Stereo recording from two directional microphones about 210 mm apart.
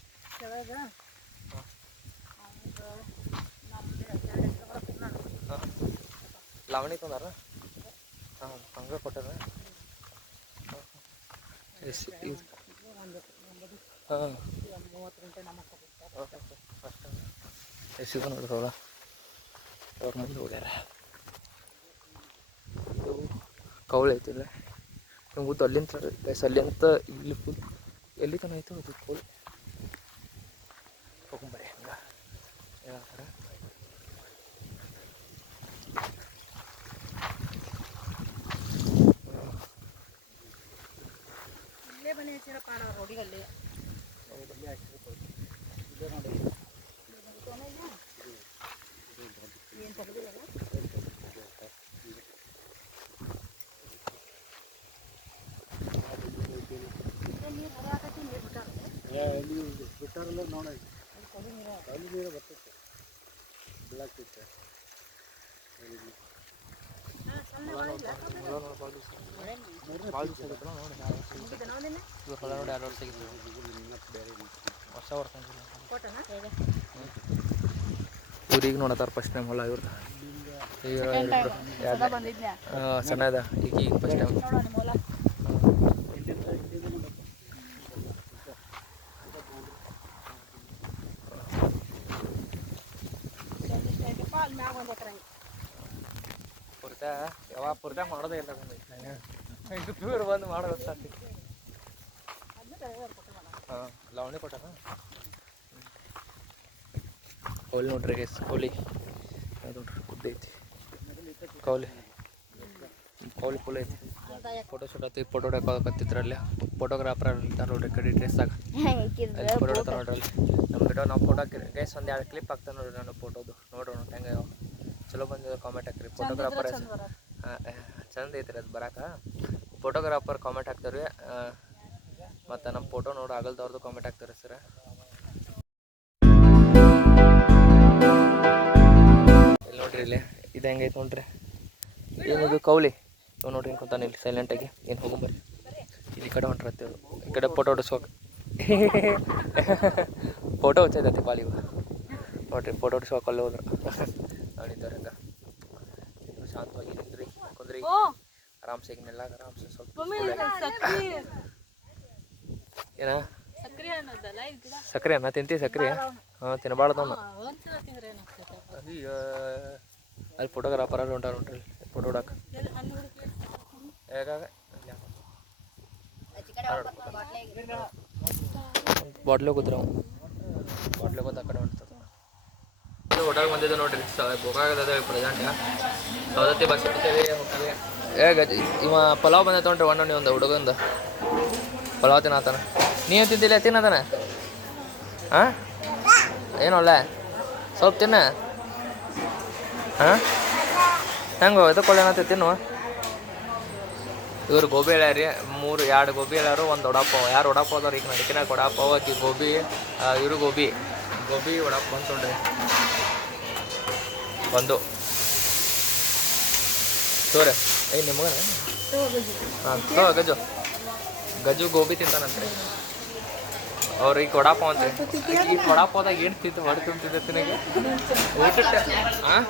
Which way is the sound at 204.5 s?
25° left (ahead or behind).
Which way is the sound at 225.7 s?
25° left (ahead or behind).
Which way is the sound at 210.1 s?
Centre (ahead or behind).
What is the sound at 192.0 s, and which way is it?
Speech, 20° left (ahead or behind).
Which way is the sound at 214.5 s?
Centre (ahead or behind).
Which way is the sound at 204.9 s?
5° left (ahead or behind).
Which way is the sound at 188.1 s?
10° left (ahead or behind).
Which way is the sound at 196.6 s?
15° left (ahead or behind).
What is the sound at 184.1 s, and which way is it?
Speech, centre (ahead or behind).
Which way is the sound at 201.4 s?
5° left (ahead or behind).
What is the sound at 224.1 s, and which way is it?
Speech, 5° right (ahead or behind).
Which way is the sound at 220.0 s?
15° left (ahead or behind).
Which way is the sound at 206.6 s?
10° left (ahead or behind).